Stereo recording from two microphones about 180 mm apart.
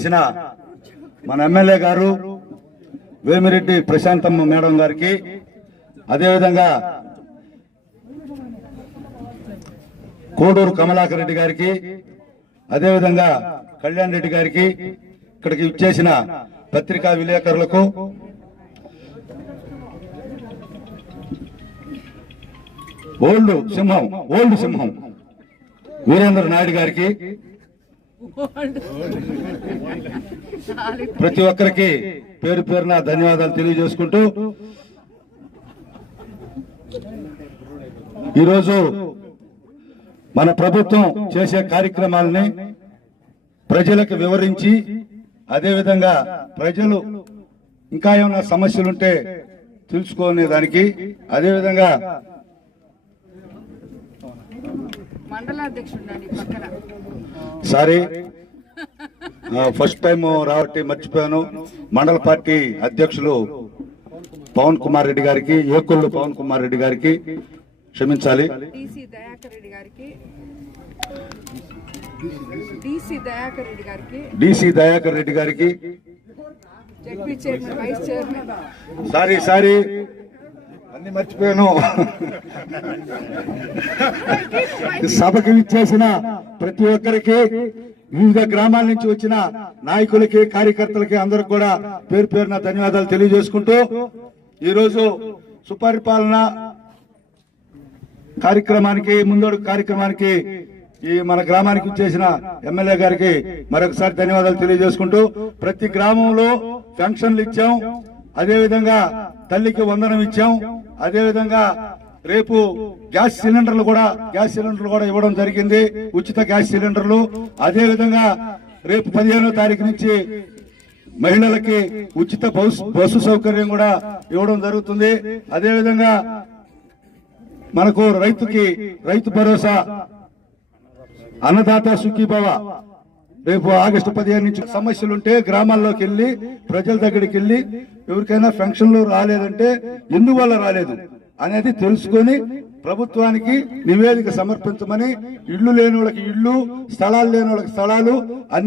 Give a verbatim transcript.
ఇచ్చిన మన ఎమ్మెల్యే గారు వేమిరెడ్డి ప్రశాంతమ్మ మేడం గారికి, అదేవిధంగా కోడూరు కమలాకర్ రెడ్డి గారికి, అదేవిధంగా కళ్యాణ్ రెడ్డి గారికి, ఇక్కడికి ఇచ్చేసిన పత్రికా విలేకరులకు, ఓల్డ్ సింహం ఓల్డ్ సింహం వీరేంద్ర నాయుడు గారికి, ప్రతి ఒక్కరికి పేరు పేరున ధన్యవాదాలు తెలియజేసుకుంటూ, ఈరోజు మన ప్రభుత్వం చేసే కార్యక్రమాలని ప్రజలకు వివరించి, అదేవిధంగా ప్రజలు ఇంకా ఏమైనా సమస్యలుంటే తెలుసుకునే దానికి, అదేవిధంగా సారీ ఫస్ట్ టైం రావట్టి మర్చిపోయాను. మండల పార్టీ అధ్యక్షులు పవన్ కుమార్ రెడ్డి గారికి, ఏకొల్లు పవన్ కుమార్ రెడ్డి గారికి క్షమించాలి, డిసి దయాకర్ రెడ్డి గారికి, సారీ సారీ అన్ని మర్చిపోయాను. సభకు ఇచ్చేసిన ప్రతి ఒక్కరికి, వివిధ గ్రామాల నుంచి వచ్చిన నాయకులకి, కార్యకర్తలకి అందరికి కూడా పేరు పేరున ధన్యవాదాలు తెలియజేసుకుంటూ, ఈరోజు సుపరిపాలన కార్యక్రమానికి, ముందడుగు కార్యక్రమానికి ఈ మన గ్రామానికి వచ్చేసిన ఎమ్మెల్యే గారికి మరొకసారి ధన్యవాదాలు తెలియజేసుకుంటూ, ప్రతి గ్రామంలో పెన్షన్లు ఇచ్చాం, అదేవిధంగా తల్లికి వందనం ఇచ్చాం, అదేవిధంగా రేపు గ్యాస్ సిలిండర్లు కూడా గ్యాస్ సిలిండర్లు కూడా ఇవ్వడం జరిగింది, ఉచిత గ్యాస్ సిలిండర్లు. అదేవిధంగా రేపు పదిహేనో తారీఖు నుంచి మహిళలకి ఉచిత బస్సు సౌకర్యం కూడా ఇవ్వడం జరుగుతుంది. అదేవిధంగా మనకు రైతుకి రైతు భరోసా, అన్నదాత సుఖీభవ రేపు ఆగస్టు పదిహేను నుంచి సమస్యలుంటే గ్రామాల్లోకి వెళ్లి ప్రజల దగ్గరికి వెళ్లి ఎవరికైనా పెన్షన్లు రాలేదంటే ఎందువల్ల రాలేదు అనేది తెలుసుకొని ప్రభుత్వానికి నివేదిక సమర్పించమని, ఇళ్లు లేని వాళ్ళకి ఇళ్లు, స్థలాలు లేని వాళ్ళకి స్థలాలు అన్ని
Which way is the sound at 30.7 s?
5° left (ahead or behind).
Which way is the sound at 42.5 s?
30° left (ahead or behind).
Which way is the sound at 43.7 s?
30° left (ahead or behind).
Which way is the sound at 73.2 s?
Centre (ahead or behind).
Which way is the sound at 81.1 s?
20° left (ahead or behind).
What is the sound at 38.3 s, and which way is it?
A man's voice, 30° left (ahead or behind).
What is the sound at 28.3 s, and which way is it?
A man's voice, 5° left (ahead or behind).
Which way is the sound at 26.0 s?
25° left (ahead or behind).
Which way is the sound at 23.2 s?
30° left (ahead or behind).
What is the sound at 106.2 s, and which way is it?
A man's voice, 25° left (ahead or behind).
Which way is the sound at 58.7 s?
Centre (ahead or behind).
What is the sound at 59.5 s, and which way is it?
A man's voice, 25° left (ahead or behind).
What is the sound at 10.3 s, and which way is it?
A man's voice, 20° left (ahead or behind).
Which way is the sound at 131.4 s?
25° left (ahead or behind).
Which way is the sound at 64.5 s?
25° left (ahead or behind).